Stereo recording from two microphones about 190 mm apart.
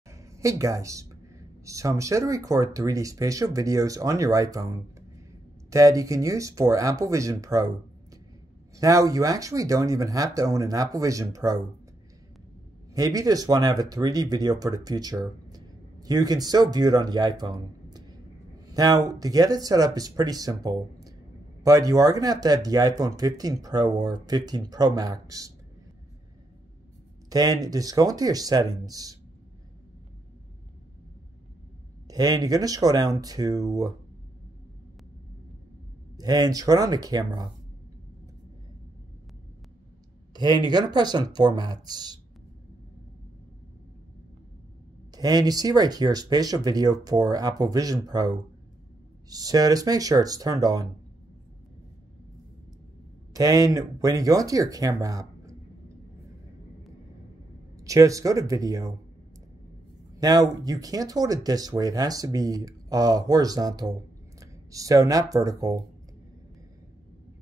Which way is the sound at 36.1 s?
20° right (ahead or behind).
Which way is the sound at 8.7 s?
15° right (ahead or behind).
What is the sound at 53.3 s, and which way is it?
Speech, 20° right (ahead or behind).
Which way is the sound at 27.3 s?
20° right (ahead or behind).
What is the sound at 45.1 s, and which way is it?
Speech, 20° right (ahead or behind).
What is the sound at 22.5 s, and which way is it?
Speech, 20° right (ahead or behind).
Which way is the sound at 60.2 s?
20° right (ahead or behind).